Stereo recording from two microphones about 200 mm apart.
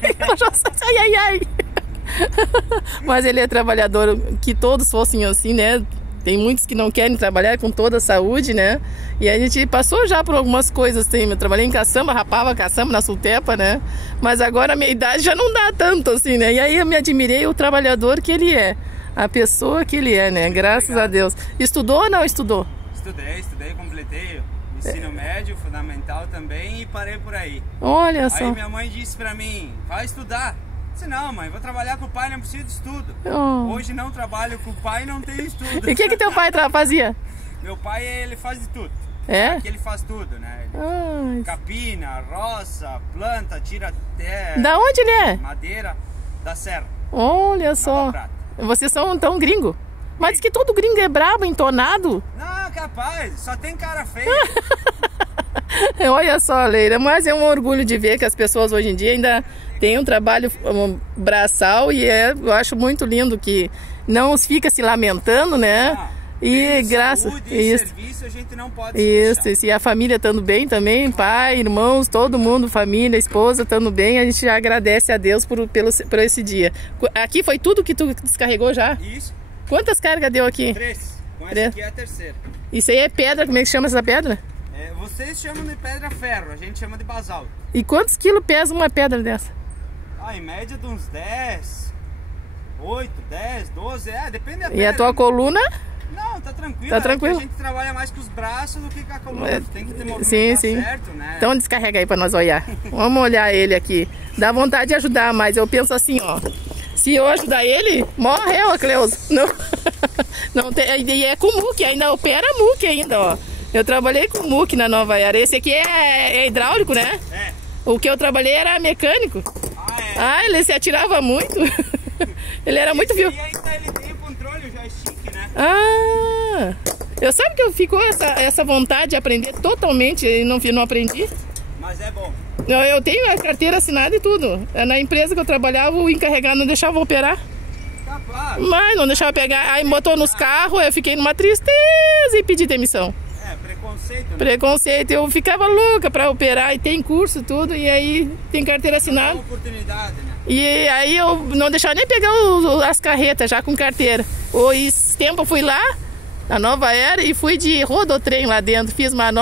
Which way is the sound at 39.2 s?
15° right (ahead or behind).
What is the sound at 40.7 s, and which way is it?
Speech, 15° right (ahead or behind).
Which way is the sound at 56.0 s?
15° right (ahead or behind).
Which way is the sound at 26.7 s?
Centre (ahead or behind).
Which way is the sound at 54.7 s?
20° right (ahead or behind).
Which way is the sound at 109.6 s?
25° right (ahead or behind).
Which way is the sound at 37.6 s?
Centre (ahead or behind).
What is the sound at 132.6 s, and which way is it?
Speech, 35° right (ahead or behind).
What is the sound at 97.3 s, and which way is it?
Speech, 5° right (ahead or behind).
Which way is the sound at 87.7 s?
15° right (ahead or behind).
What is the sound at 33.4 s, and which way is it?
Speech, 20° right (ahead or behind).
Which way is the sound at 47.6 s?
15° right (ahead or behind).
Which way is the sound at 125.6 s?
25° right (ahead or behind).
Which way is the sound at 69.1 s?
15° right (ahead or behind).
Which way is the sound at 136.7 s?
35° right (ahead or behind).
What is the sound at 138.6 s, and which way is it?
Speech, 30° right (ahead or behind).